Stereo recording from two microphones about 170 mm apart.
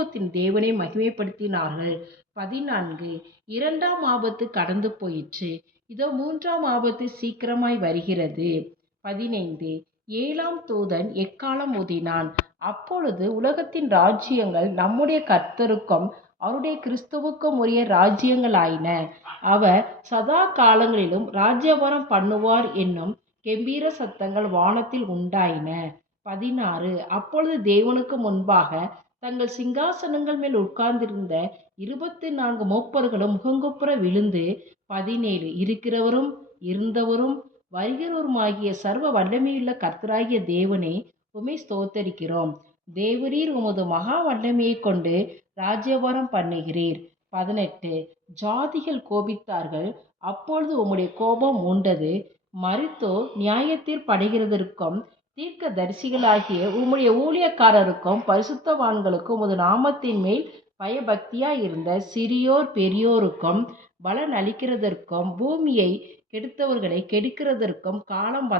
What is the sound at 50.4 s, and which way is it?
A woman's voice, 45° right (ahead or behind).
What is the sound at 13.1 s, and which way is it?
A woman's voice, 60° right (ahead or behind).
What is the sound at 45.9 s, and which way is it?
A woman's voice, 45° right (ahead or behind).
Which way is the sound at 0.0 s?
75° right (ahead or behind).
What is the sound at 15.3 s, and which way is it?
A woman's voice, 60° right (ahead or behind).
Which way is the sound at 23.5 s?
45° right (ahead or behind).